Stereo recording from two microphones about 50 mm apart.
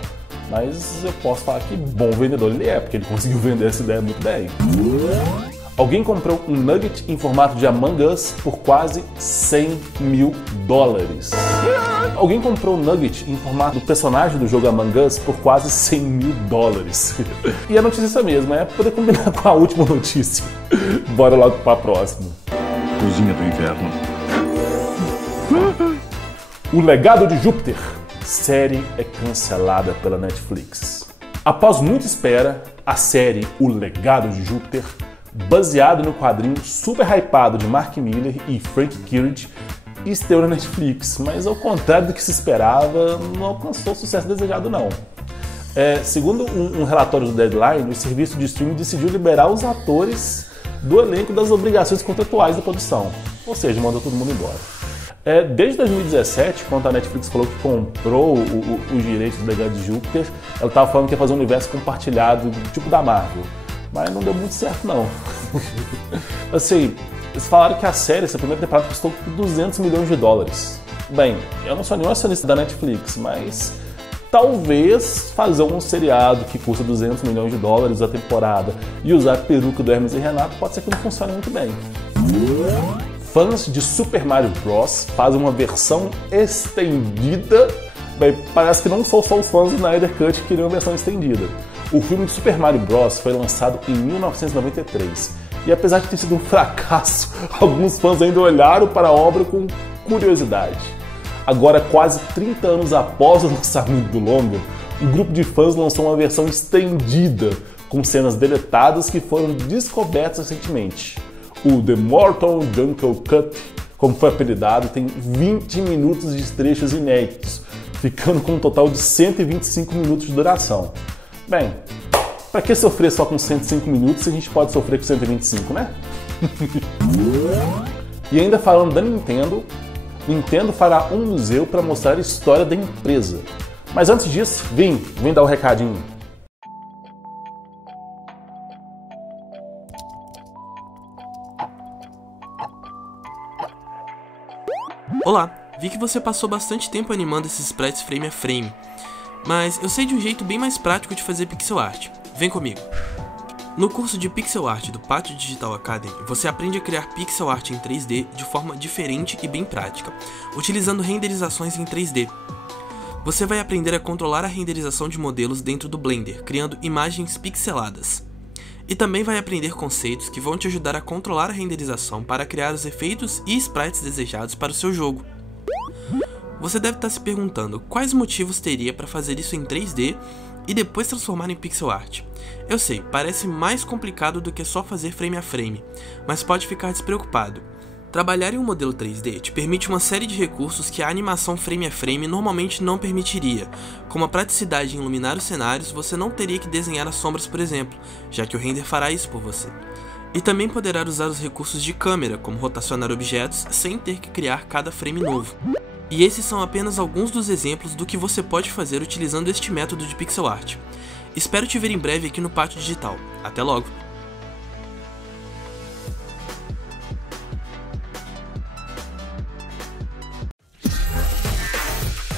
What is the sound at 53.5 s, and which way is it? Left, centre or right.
Speech, centre.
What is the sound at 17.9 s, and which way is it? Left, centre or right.
A man's voice, centre.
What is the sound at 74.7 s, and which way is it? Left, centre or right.
Speech, left.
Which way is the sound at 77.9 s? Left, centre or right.
Centre.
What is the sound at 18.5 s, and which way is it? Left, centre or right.
Speech, centre.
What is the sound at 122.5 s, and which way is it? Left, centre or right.
Speech, centre.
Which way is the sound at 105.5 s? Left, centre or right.
Centre.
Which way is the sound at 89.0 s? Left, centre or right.
Left.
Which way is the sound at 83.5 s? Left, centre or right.
Centre.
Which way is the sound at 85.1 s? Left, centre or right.
Centre.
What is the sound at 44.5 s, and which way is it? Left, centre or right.
Speech, centre.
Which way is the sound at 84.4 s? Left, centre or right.
Centre.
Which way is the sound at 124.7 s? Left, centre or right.
Left.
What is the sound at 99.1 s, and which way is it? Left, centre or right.
Speech, centre.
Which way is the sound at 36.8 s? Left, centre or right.
Left.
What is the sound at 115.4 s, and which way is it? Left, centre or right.
Speech, centre.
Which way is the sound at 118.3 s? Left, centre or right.
Centre.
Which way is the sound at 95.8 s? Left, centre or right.
Left.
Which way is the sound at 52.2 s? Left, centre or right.
Centre.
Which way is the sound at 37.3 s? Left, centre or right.
Centre.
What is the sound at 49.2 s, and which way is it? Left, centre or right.
Speech, centre.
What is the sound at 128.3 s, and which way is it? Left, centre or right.
Speech, centre.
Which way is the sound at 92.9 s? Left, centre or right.
Centre.